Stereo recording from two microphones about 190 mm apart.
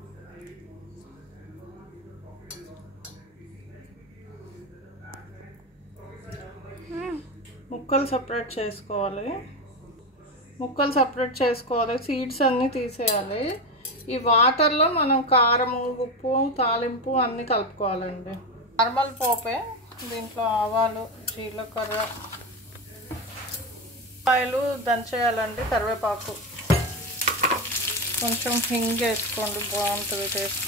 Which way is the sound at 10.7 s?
30° left (ahead or behind).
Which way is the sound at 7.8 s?
30° left (ahead or behind).